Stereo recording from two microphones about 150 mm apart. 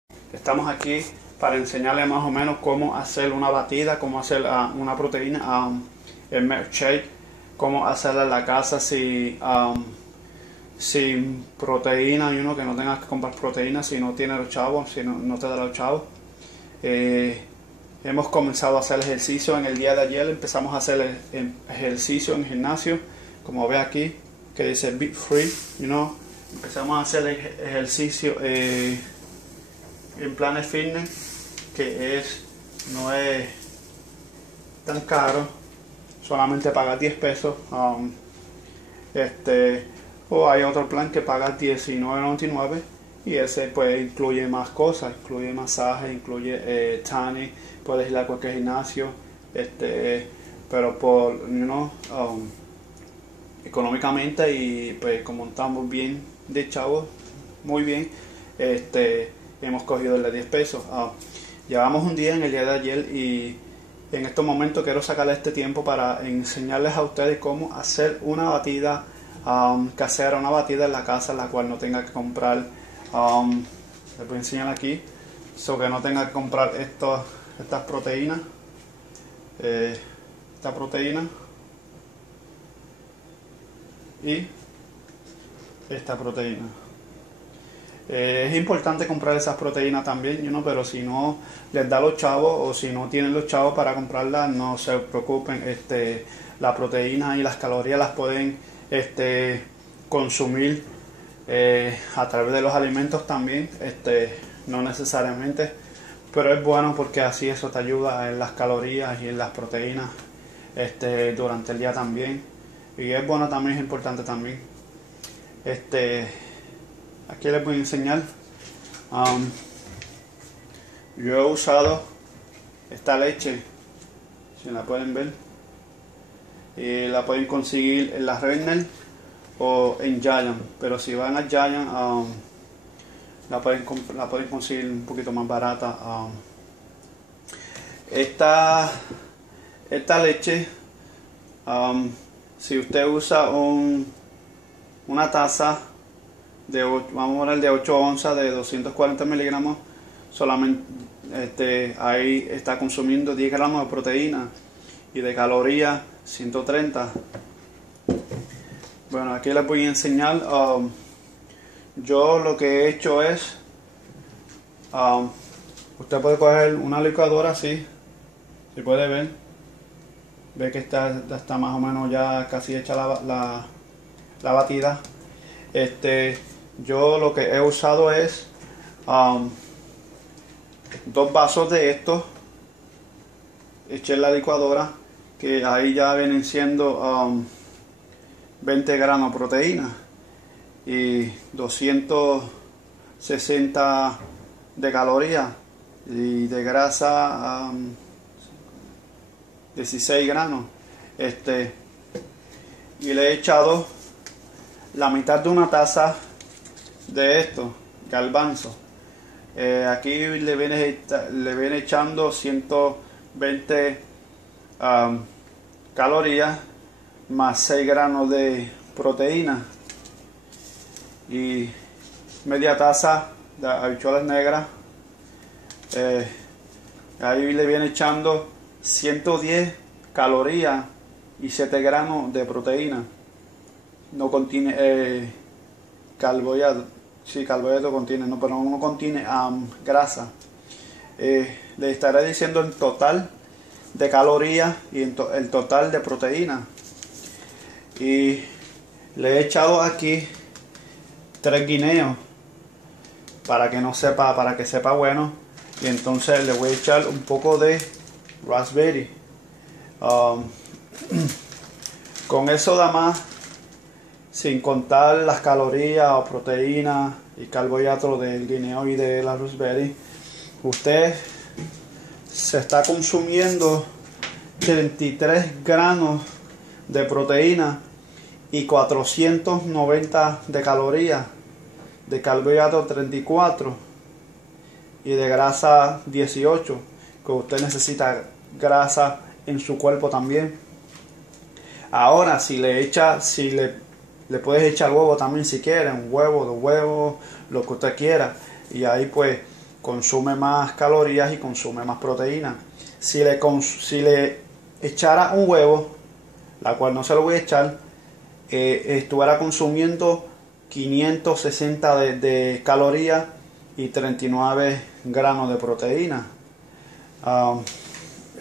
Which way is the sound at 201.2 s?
15° left (ahead or behind).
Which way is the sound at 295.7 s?
15° left (ahead or behind).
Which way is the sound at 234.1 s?
10° left (ahead or behind).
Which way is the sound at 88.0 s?
20° left (ahead or behind).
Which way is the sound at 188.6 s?
20° left (ahead or behind).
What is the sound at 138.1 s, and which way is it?
Speech, 15° left (ahead or behind).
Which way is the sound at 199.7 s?
20° left (ahead or behind).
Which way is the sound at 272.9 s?
25° left (ahead or behind).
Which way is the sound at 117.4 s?
15° left (ahead or behind).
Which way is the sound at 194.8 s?
20° left (ahead or behind).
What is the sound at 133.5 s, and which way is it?
A man's voice, 20° left (ahead or behind).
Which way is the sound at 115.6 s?
15° left (ahead or behind).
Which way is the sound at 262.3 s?
20° left (ahead or behind).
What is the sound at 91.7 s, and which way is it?
Speech, 25° left (ahead or behind).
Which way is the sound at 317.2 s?
20° left (ahead or behind).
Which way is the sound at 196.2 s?
20° left (ahead or behind).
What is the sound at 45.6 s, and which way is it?
Speech, 20° left (ahead or behind).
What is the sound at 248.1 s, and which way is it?
A man's voice, 15° left (ahead or behind).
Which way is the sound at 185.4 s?
20° left (ahead or behind).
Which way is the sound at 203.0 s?
15° left (ahead or behind).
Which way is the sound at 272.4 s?
25° left (ahead or behind).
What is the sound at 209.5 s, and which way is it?
Speech, 15° left (ahead or behind).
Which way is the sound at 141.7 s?
20° left (ahead or behind).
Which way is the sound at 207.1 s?
25° left (ahead or behind).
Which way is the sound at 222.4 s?
15° left (ahead or behind).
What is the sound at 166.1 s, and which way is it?
Speech, 25° left (ahead or behind).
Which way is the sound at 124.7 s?
20° left (ahead or behind).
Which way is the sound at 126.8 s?
20° left (ahead or behind).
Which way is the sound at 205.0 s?
15° left (ahead or behind).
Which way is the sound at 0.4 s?
20° left (ahead or behind).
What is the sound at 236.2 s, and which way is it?
A man's voice, 10° left (ahead or behind).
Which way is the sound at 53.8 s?
20° left (ahead or behind).